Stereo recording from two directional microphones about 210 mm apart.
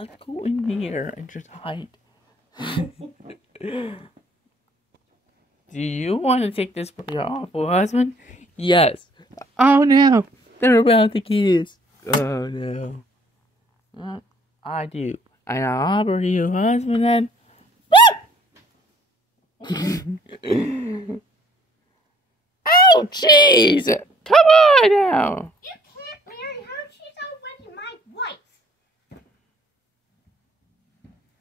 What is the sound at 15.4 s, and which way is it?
Speech, 15° left (ahead or behind).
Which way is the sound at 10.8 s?
25° left (ahead or behind).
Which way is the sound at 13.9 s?
20° left (ahead or behind).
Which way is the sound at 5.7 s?
35° left (ahead or behind).